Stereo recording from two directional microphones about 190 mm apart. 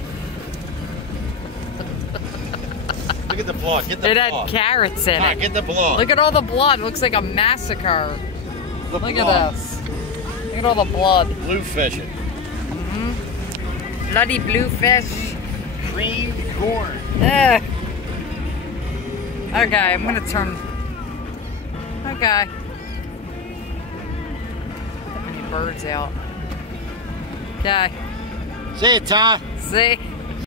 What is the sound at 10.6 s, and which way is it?
Speech, 25° left (ahead or behind).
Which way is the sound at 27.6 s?
25° left (ahead or behind).